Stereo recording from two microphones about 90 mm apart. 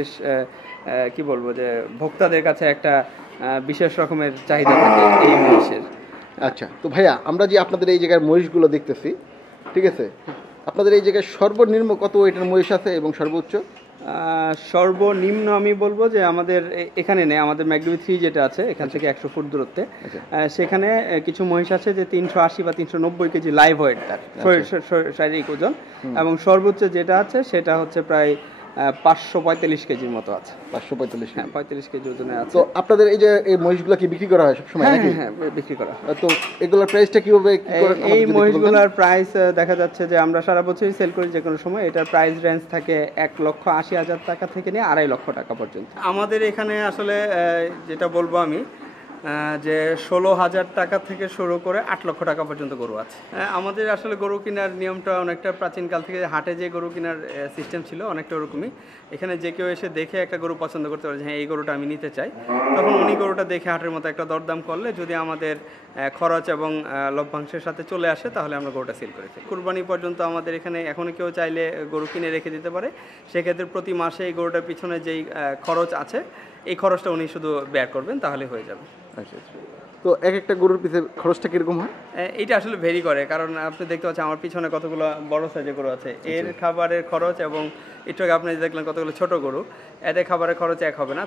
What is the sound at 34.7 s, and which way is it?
Speech, 45° right (ahead or behind).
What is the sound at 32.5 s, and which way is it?
Speech, 5° right (ahead or behind).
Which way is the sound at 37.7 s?
50° right (ahead or behind).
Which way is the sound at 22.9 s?
50° right (ahead or behind).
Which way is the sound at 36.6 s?
5° right (ahead or behind).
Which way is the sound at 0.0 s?
50° right (ahead or behind).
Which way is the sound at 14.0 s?
50° right (ahead or behind).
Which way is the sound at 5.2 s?
45° right (ahead or behind).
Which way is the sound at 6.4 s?
10° right (ahead or behind).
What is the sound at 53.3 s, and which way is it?
Speech, 5° right (ahead or behind).